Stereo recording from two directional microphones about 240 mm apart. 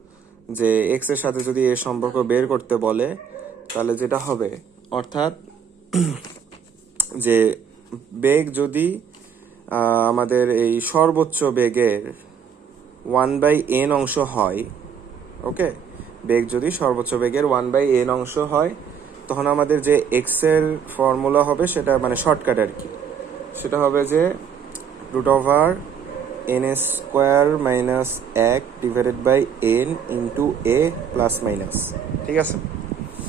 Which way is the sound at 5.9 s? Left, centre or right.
Centre.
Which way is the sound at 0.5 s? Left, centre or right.
Centre.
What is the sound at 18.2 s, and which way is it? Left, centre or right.
Speech, centre.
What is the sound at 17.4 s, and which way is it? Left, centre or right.
Speech, centre.